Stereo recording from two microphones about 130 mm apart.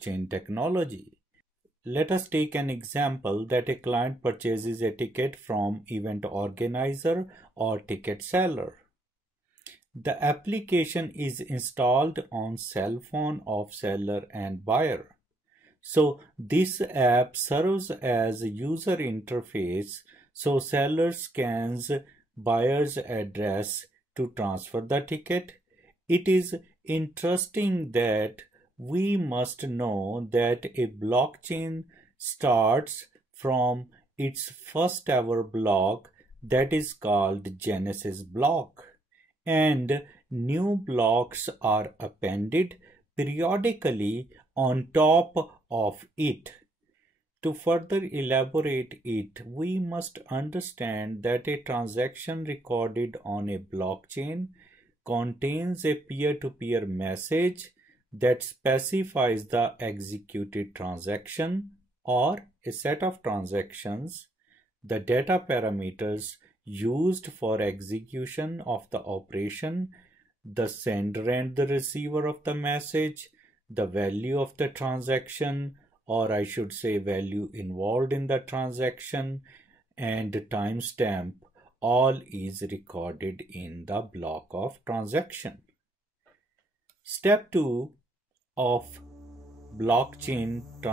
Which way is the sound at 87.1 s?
15° right (ahead or behind).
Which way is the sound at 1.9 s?
15° right (ahead or behind).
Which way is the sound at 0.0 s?
15° right (ahead or behind).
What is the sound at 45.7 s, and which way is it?
Speech, 15° right (ahead or behind).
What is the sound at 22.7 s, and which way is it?
Speech, 15° right (ahead or behind).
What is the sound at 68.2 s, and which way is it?
Speech, 15° right (ahead or behind).